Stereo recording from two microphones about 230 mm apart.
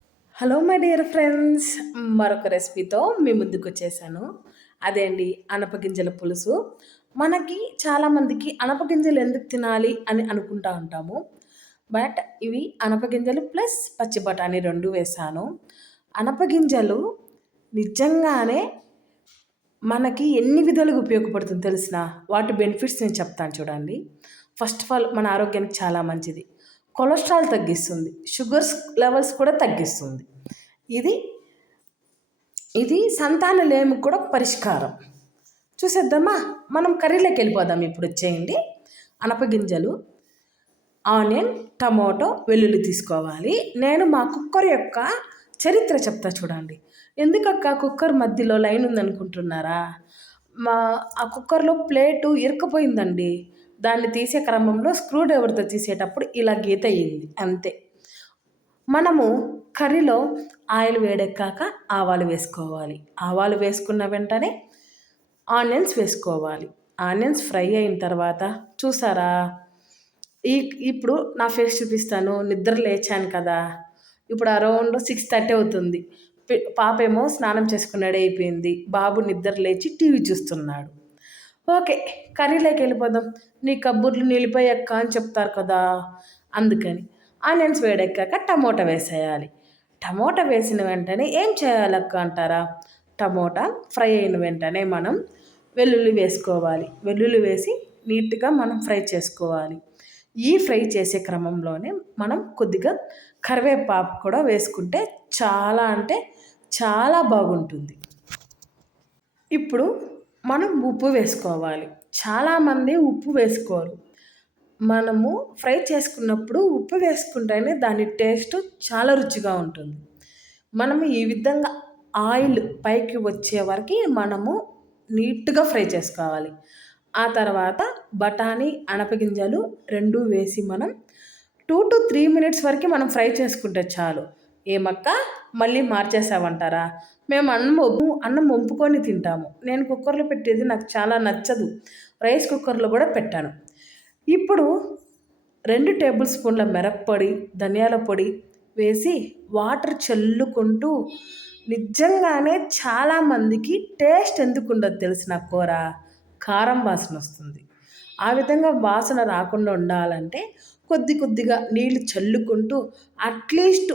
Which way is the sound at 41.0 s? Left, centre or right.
Centre.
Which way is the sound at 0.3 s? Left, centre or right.
Centre.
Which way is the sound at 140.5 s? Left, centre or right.
Centre.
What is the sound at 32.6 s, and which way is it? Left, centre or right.
A woman's voice, centre.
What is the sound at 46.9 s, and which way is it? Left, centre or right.
A woman's voice, centre.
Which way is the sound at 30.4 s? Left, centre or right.
Centre.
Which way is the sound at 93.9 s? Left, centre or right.
Centre.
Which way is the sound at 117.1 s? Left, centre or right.
Centre.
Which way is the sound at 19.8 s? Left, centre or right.
Centre.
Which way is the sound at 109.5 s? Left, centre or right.
Centre.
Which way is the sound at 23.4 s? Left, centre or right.
Centre.